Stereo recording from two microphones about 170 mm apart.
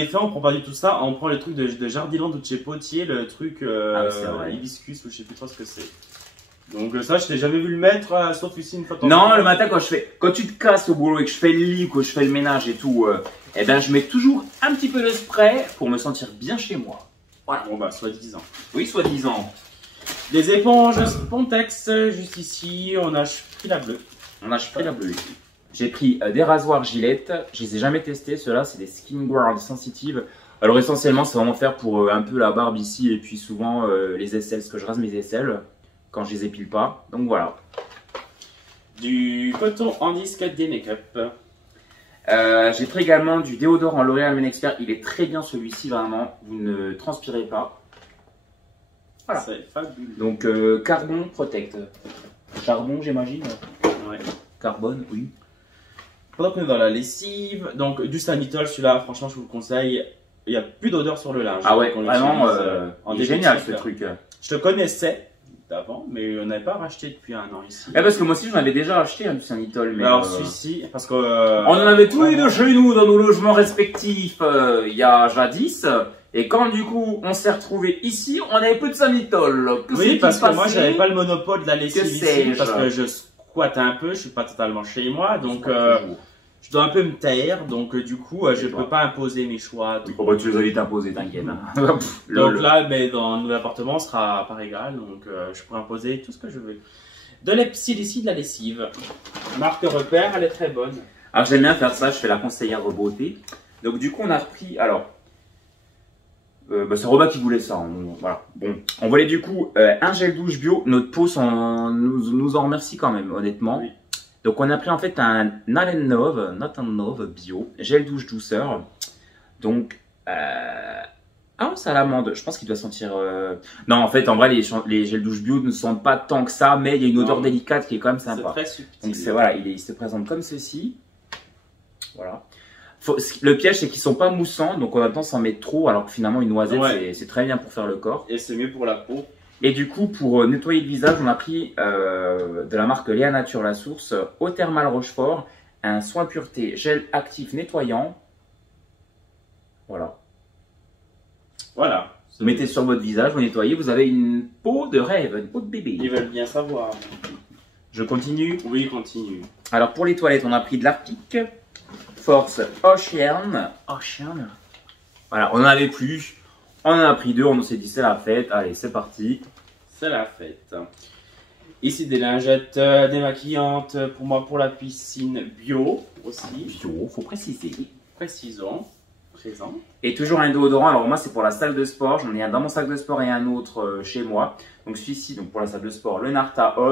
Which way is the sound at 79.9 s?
20° right (ahead or behind).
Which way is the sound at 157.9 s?
15° left (ahead or behind).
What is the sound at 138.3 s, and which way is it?
Speech, 20° right (ahead or behind).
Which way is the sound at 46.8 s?
10° left (ahead or behind).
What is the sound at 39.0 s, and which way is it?
Speech, 25° right (ahead or behind).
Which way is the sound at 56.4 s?
20° right (ahead or behind).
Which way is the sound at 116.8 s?
5° left (ahead or behind).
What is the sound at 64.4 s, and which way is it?
Speech, 20° right (ahead or behind).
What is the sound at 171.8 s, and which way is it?
Speech, 25° right (ahead or behind).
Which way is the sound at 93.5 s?
25° right (ahead or behind).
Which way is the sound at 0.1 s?
25° right (ahead or behind).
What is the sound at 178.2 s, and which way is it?
Speech, 25° right (ahead or behind).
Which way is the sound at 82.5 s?
20° right (ahead or behind).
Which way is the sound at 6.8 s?
20° right (ahead or behind).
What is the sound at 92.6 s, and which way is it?
Speech, 25° right (ahead or behind).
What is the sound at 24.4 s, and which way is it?
Speech, 5° left (ahead or behind).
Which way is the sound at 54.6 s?
20° left (ahead or behind).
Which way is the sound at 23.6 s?
25° right (ahead or behind).